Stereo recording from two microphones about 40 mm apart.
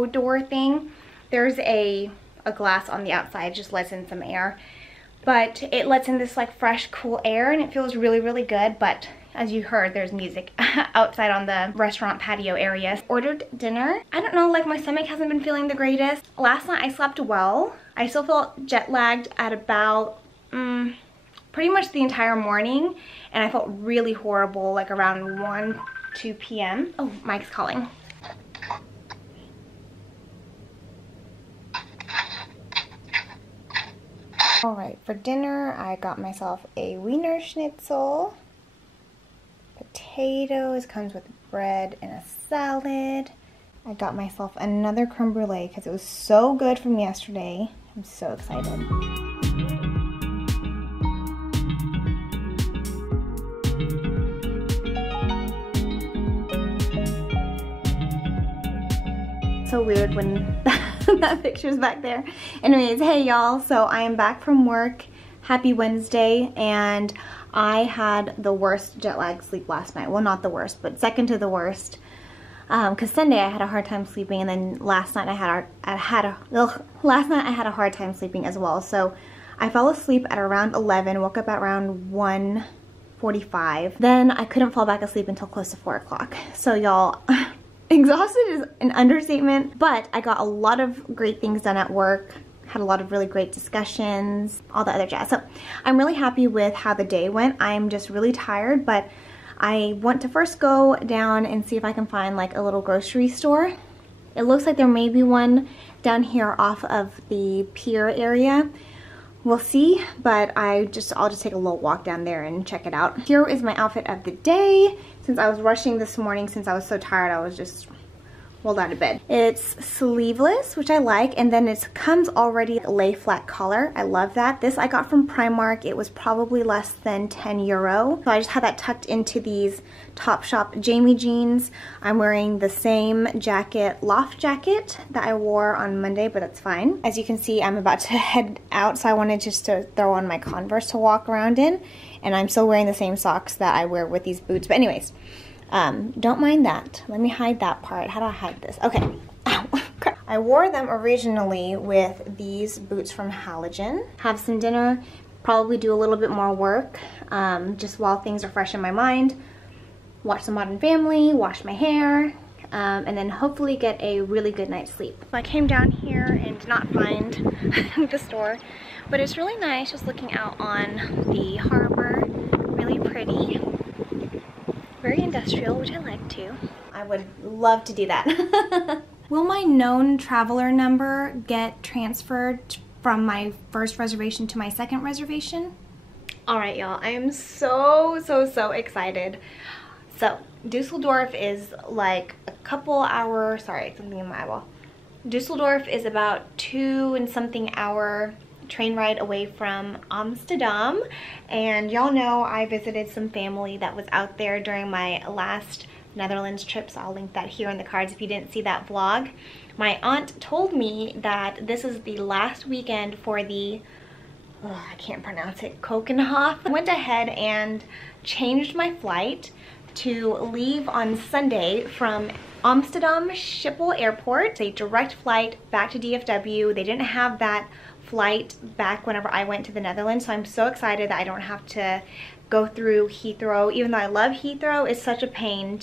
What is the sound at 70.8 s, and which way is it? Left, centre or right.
Speech, centre.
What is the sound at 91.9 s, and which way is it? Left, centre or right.
A woman's voice, right.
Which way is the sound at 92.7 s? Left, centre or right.
Centre.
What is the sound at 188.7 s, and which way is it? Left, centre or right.
Speech, centre.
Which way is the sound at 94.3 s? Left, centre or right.
Centre.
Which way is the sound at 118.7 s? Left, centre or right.
Centre.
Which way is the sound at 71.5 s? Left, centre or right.
Right.